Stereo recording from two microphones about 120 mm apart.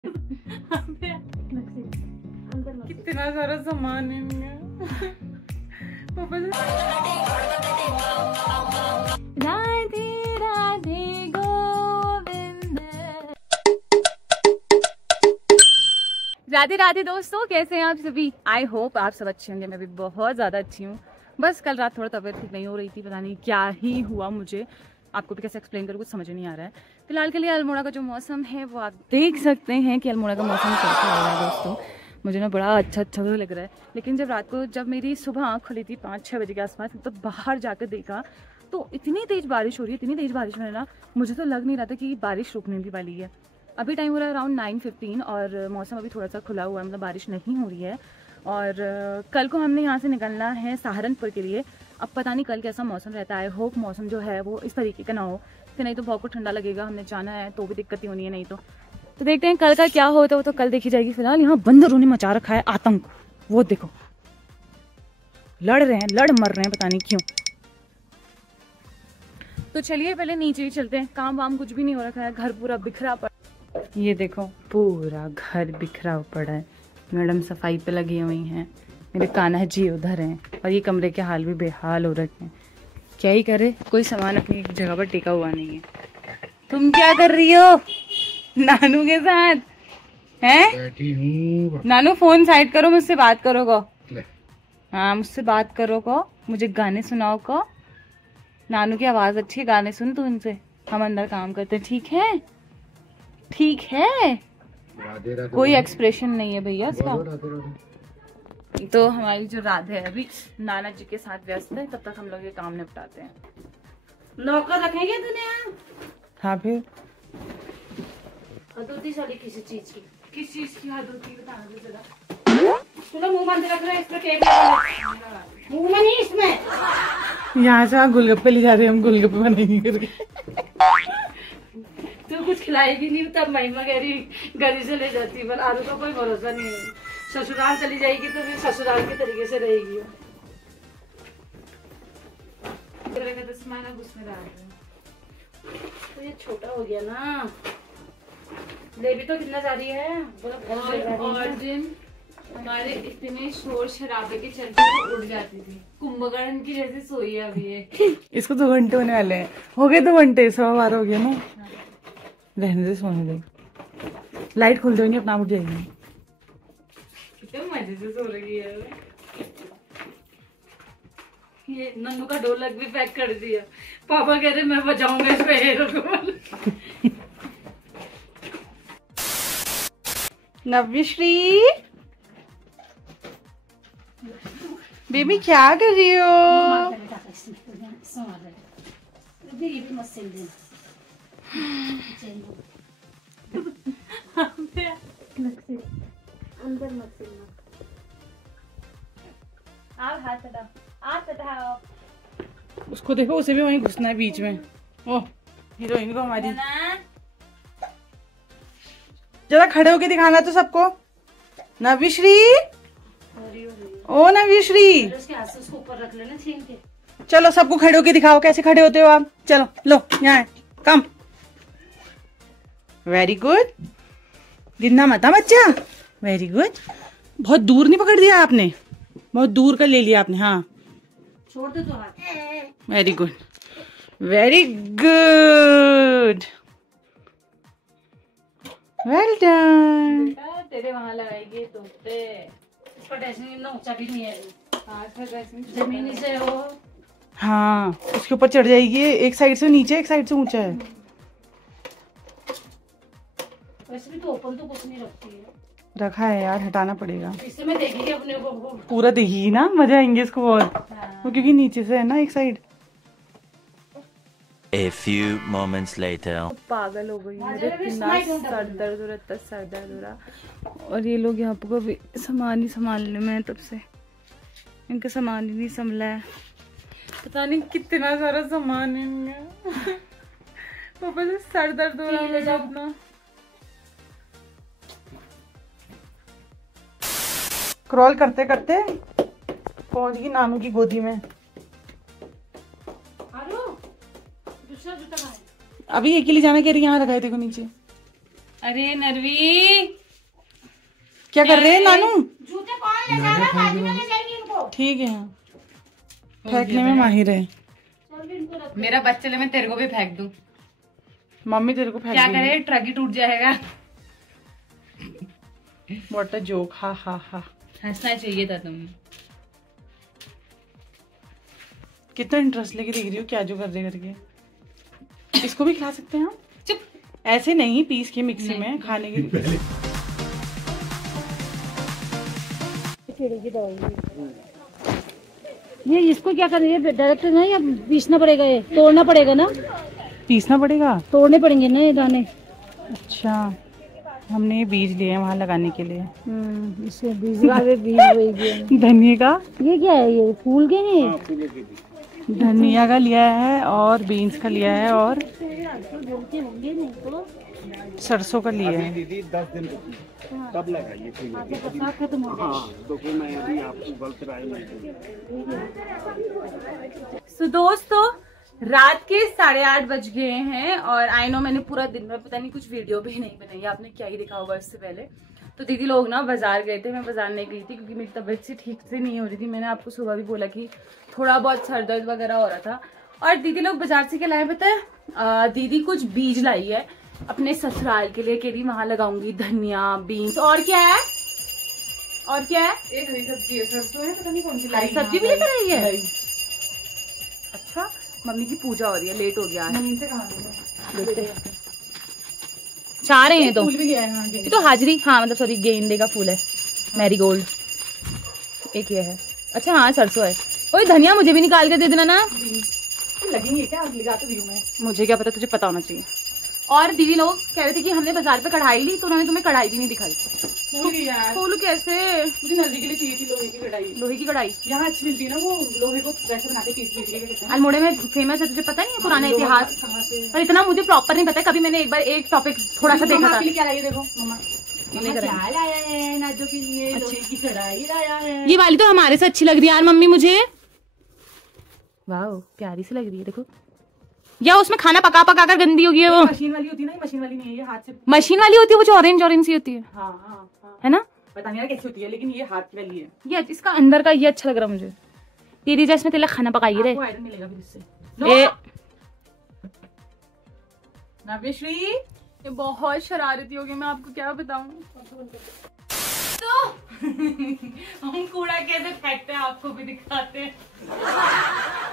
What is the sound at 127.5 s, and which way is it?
Speech, 15° right (ahead or behind).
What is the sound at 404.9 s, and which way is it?
Speech, centre (ahead or behind).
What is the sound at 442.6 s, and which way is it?
Speech, 5° right (ahead or behind).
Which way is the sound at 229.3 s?
60° right (ahead or behind).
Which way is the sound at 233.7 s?
40° right (ahead or behind).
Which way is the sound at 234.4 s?
15° right (ahead or behind).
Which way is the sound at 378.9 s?
30° right (ahead or behind).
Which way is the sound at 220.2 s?
20° right (ahead or behind).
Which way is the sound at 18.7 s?
15° right (ahead or behind).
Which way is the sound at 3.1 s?
25° right (ahead or behind).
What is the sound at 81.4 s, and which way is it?
Speech, 20° left (ahead or behind).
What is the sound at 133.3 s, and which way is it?
A woman's voice, 25° right (ahead or behind).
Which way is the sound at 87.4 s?
15° right (ahead or behind).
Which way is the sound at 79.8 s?
20° right (ahead or behind).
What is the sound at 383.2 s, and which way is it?
A woman's voice, 15° right (ahead or behind).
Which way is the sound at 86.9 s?
Centre (ahead or behind).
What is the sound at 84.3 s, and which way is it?
A woman's voice, 10° right (ahead or behind).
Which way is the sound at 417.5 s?
25° right (ahead or behind).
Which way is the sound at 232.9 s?
45° right (ahead or behind).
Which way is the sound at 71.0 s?
10° right (ahead or behind).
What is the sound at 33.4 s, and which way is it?
Speech, 25° right (ahead or behind).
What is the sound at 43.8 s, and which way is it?
A woman's voice, 15° right (ahead or behind).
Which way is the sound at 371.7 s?
25° right (ahead or behind).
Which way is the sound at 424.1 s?
20° right (ahead or behind).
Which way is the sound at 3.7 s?
30° right (ahead or behind).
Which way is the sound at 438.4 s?
55° right (ahead or behind).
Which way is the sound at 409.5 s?
15° right (ahead or behind).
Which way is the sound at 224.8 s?
25° right (ahead or behind).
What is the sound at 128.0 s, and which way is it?
A man's voice, 40° right (ahead or behind).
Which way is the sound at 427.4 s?
25° right (ahead or behind).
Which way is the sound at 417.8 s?
15° right (ahead or behind).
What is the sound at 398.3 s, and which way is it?
A woman's voice, 25° right (ahead or behind).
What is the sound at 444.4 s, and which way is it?
Speech, centre (ahead or behind).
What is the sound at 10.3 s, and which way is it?
Child singing, 30° left (ahead or behind).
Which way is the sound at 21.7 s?
5° right (ahead or behind).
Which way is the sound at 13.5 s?
Centre (ahead or behind).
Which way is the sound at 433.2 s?
50° right (ahead or behind).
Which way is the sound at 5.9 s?
25° right (ahead or behind).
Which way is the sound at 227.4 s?
50° right (ahead or behind).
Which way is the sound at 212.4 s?
25° right (ahead or behind).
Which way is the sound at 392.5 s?
25° right (ahead or behind).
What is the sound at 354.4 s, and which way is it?
Speech, centre (ahead or behind).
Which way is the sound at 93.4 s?
35° right (ahead or behind).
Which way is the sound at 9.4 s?
20° left (ahead or behind).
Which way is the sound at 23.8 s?
5° right (ahead or behind).